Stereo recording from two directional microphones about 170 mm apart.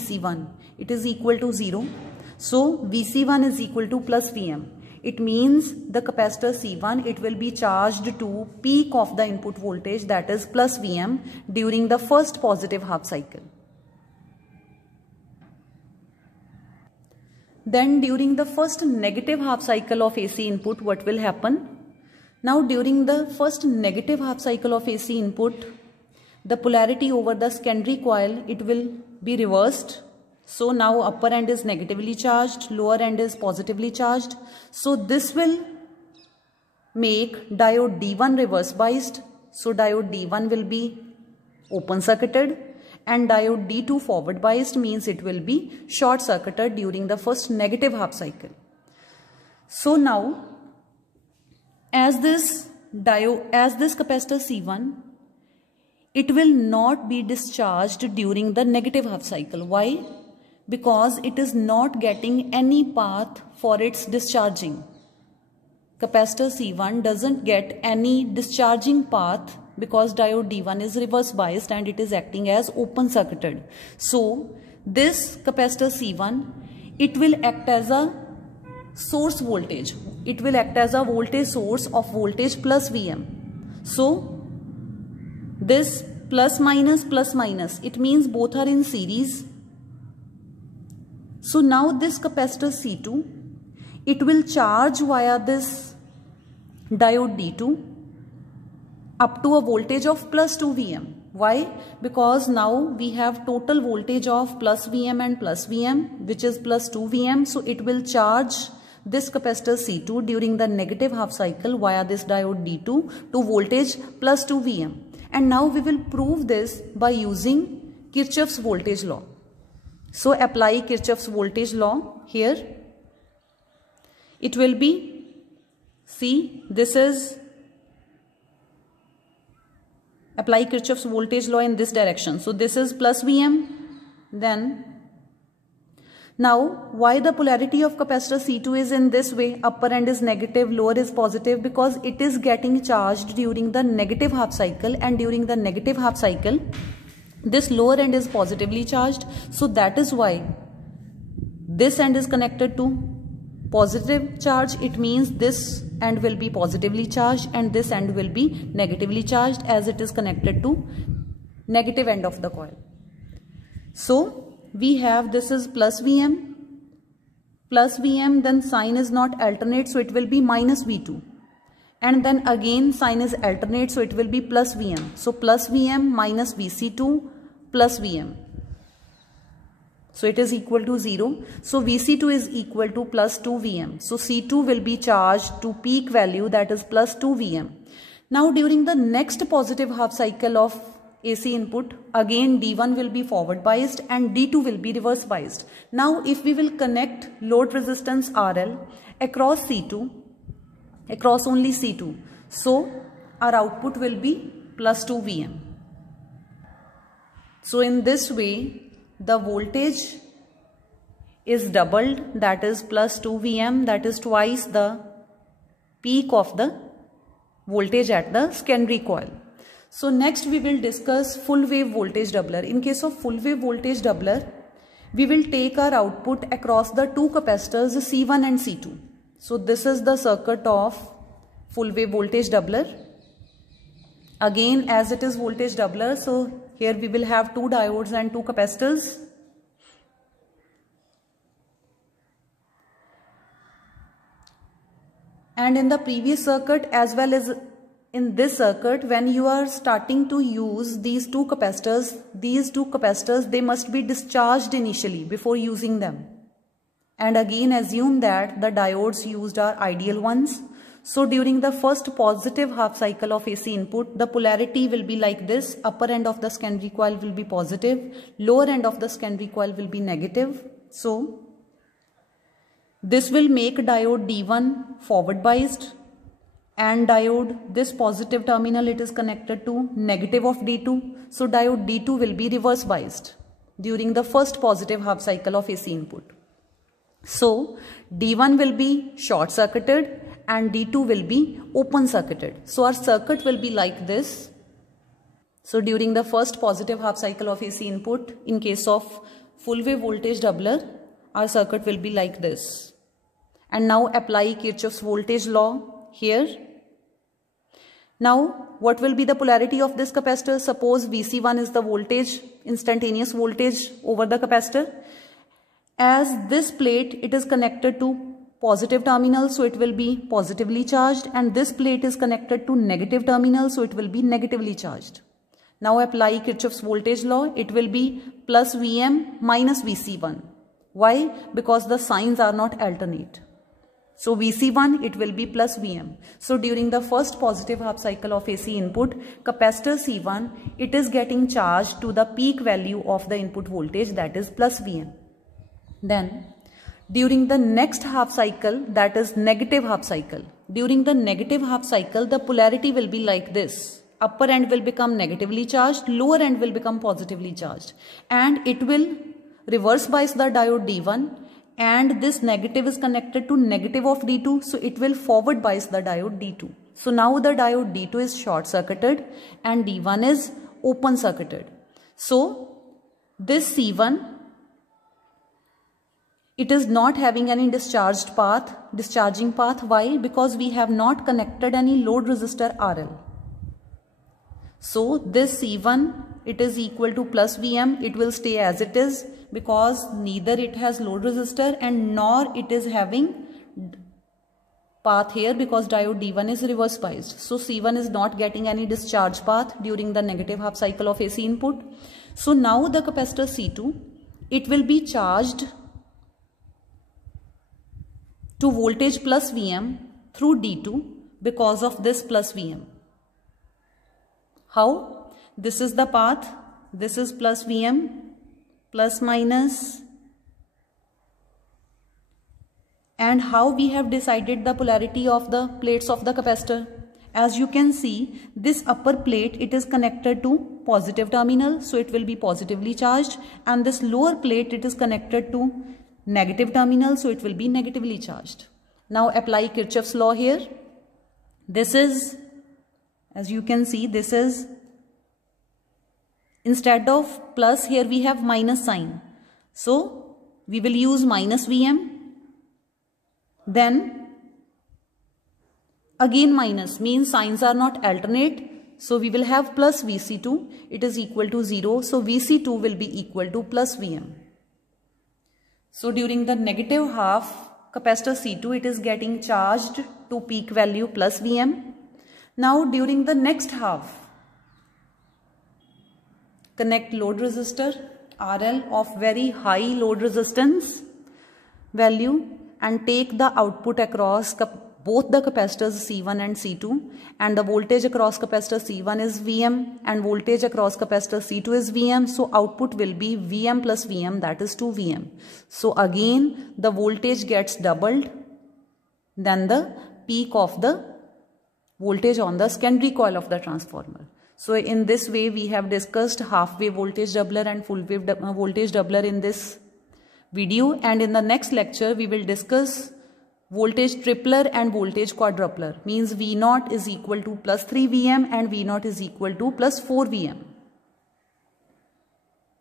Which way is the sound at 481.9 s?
20° left (ahead or behind).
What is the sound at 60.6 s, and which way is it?
A woman's voice, 45° left (ahead or behind).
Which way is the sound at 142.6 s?
15° left (ahead or behind).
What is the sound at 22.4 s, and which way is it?
A woman's voice, 20° left (ahead or behind).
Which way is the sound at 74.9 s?
55° left (ahead or behind).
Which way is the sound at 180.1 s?
25° left (ahead or behind).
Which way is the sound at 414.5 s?
25° left (ahead or behind).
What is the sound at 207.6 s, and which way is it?
A woman's voice, 15° left (ahead or behind).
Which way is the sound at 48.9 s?
15° left (ahead or behind).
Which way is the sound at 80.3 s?
15° left (ahead or behind).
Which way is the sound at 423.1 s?
35° left (ahead or behind).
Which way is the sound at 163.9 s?
20° left (ahead or behind).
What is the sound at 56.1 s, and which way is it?
A woman's voice, 50° left (ahead or behind).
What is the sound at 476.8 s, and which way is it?
A woman's voice, 25° left (ahead or behind).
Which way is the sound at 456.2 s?
30° left (ahead or behind).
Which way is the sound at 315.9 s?
25° left (ahead or behind).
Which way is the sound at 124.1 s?
25° left (ahead or behind).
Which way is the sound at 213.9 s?
5° left (ahead or behind).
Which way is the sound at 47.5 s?
20° left (ahead or behind).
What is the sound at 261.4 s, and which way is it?
A woman's voice, 15° left (ahead or behind).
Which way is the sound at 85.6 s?
30° left (ahead or behind).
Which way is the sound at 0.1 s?
20° left (ahead or behind).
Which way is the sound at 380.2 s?
30° left (ahead or behind).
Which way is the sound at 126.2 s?
30° left (ahead or behind).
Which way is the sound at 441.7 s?
40° left (ahead or behind).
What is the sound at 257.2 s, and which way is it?
A woman's voice, 20° left (ahead or behind).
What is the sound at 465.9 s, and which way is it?
A woman's voice, 30° left (ahead or behind).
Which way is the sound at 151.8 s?
25° left (ahead or behind).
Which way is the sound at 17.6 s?
20° left (ahead or behind).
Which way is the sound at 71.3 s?
35° left (ahead or behind).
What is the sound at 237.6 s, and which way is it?
A woman's voice, 20° left (ahead or behind).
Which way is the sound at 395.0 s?
25° left (ahead or behind).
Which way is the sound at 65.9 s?
40° left (ahead or behind).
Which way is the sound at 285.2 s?
20° left (ahead or behind).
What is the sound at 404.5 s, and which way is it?
A woman's voice, 30° left (ahead or behind).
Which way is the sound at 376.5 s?
25° left (ahead or behind).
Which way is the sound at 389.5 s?
35° left (ahead or behind).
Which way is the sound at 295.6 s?
20° left (ahead or behind).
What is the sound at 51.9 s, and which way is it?
A woman's voice, 45° left (ahead or behind).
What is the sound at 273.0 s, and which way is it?
A woman's voice, 30° left (ahead or behind).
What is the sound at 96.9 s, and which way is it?
A woman's voice, 20° left (ahead or behind).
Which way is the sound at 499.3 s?
20° left (ahead or behind).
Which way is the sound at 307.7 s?
30° left (ahead or behind).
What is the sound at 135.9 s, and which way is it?
A woman's voice, 25° left (ahead or behind).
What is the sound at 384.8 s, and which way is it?
A woman's voice, 20° left (ahead or behind).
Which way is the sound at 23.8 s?
25° left (ahead or behind).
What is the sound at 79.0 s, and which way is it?
A woman's voice, 20° left (ahead or behind).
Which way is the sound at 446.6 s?
40° left (ahead or behind).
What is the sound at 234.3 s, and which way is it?
A woman's voice, 20° left (ahead or behind).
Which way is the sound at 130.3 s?
30° left (ahead or behind).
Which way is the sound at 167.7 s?
25° left (ahead or behind).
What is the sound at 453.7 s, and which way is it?
A woman's voice, 35° left (ahead or behind).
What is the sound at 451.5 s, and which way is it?
A woman's voice, 35° left (ahead or behind).